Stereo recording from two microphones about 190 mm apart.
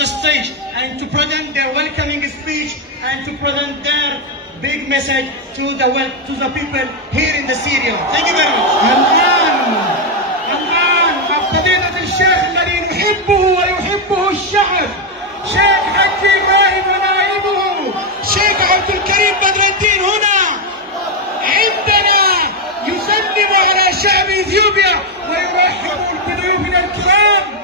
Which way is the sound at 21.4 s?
50° right (ahead or behind).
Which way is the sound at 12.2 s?
70° right (ahead or behind).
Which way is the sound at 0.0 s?
65° right (ahead or behind).